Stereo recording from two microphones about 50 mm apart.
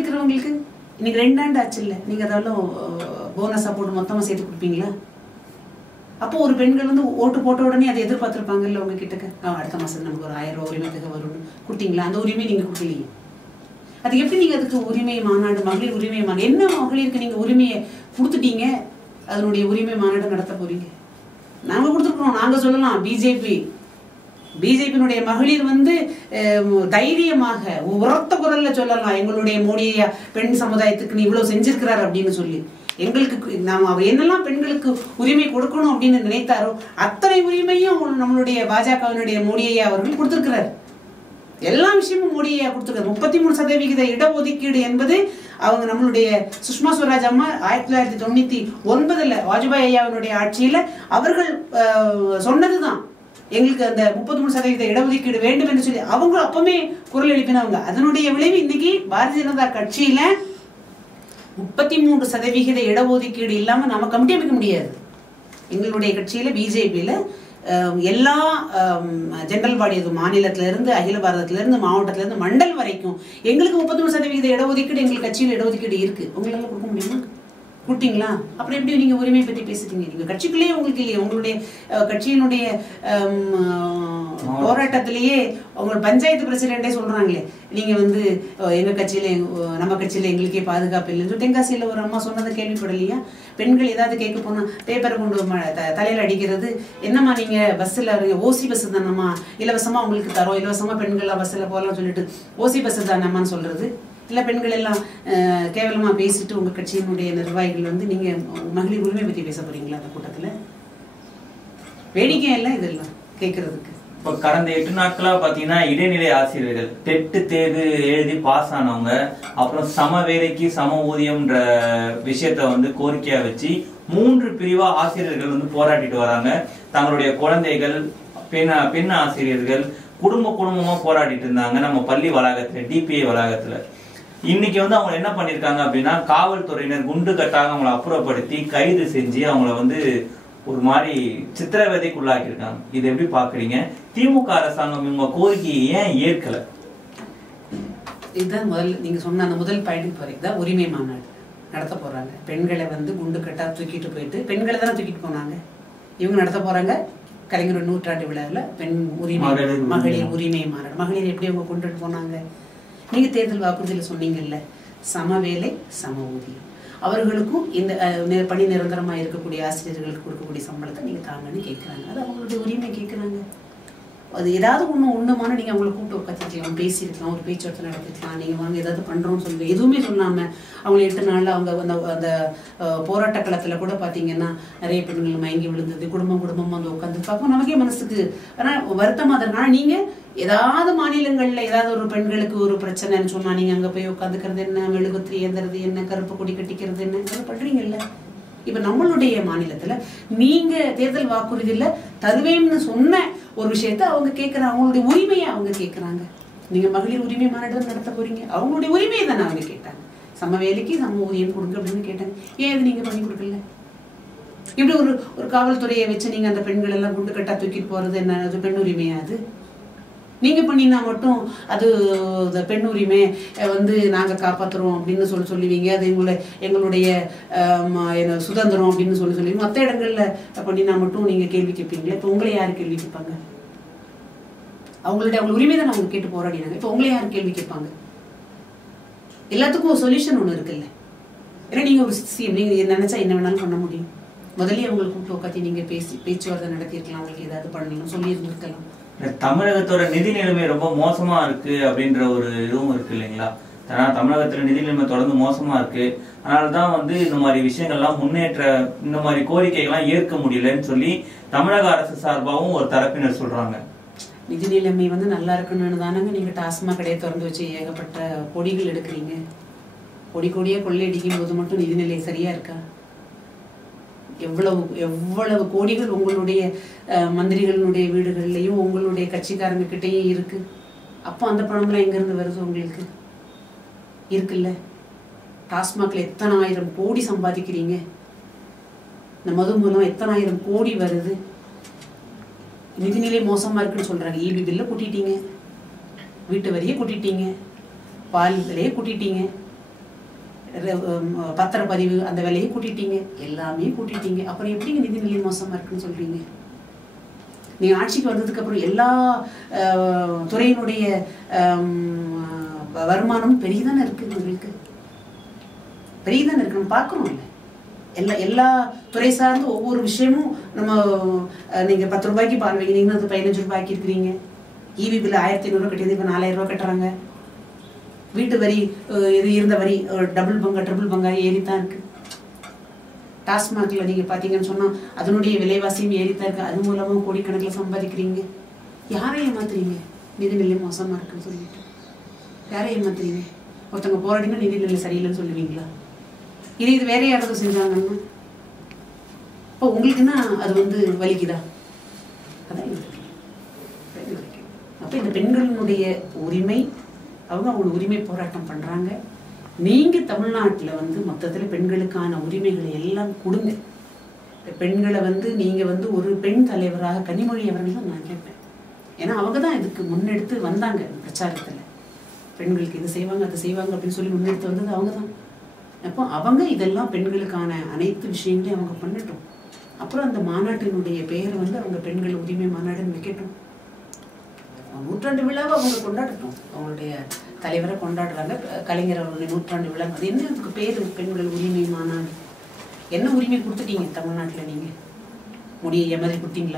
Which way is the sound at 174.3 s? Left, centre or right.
Centre.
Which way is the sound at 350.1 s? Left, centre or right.
Centre.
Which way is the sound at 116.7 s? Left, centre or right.
Centre.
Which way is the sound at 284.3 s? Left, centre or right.
Centre.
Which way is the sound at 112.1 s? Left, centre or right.
Centre.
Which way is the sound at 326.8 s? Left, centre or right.
Centre.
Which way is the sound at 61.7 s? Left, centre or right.
Centre.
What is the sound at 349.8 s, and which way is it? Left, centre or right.
A woman's voice, centre.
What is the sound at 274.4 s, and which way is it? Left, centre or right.
A man's voice, centre.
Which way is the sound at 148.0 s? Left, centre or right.
Centre.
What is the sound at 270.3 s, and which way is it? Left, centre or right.
A man's voice, centre.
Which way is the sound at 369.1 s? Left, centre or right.
Centre.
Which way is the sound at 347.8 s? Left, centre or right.
Centre.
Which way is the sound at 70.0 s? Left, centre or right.
Centre.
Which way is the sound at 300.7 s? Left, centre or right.
Centre.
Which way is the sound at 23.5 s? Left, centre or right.
Centre.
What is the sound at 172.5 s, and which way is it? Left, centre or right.
A woman's voice, centre.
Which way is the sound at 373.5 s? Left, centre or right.
Centre.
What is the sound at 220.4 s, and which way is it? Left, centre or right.
Speech, centre.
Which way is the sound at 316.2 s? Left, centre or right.
Centre.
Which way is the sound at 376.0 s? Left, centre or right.
Centre.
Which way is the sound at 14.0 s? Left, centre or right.
Centre.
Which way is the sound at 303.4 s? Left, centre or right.
Centre.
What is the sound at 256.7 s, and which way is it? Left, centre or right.
A man's voice, centre.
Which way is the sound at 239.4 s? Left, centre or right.
Centre.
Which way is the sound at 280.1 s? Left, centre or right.
Centre.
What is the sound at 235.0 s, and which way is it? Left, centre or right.
A man's voice, centre.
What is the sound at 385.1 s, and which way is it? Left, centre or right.
Speech, centre.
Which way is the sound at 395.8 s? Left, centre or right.
Centre.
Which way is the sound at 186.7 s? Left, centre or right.
Centre.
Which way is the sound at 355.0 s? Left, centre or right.
Centre.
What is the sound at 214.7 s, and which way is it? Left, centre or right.
Speech, centre.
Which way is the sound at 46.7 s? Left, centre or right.
Centre.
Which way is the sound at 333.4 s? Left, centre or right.
Centre.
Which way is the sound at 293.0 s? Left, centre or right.
Centre.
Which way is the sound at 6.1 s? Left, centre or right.
Centre.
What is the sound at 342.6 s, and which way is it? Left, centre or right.
A woman's voice, centre.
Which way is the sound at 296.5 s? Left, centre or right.
Centre.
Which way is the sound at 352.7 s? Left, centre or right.
Left.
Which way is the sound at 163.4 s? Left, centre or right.
Centre.